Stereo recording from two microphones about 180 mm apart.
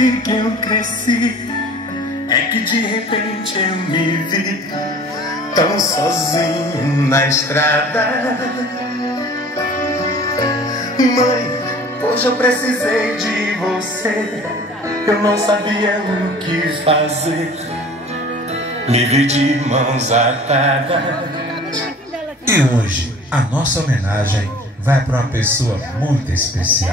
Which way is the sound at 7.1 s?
15° left (ahead or behind).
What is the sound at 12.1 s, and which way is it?
Speech, 5° left (ahead or behind).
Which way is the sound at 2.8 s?
30° left (ahead or behind).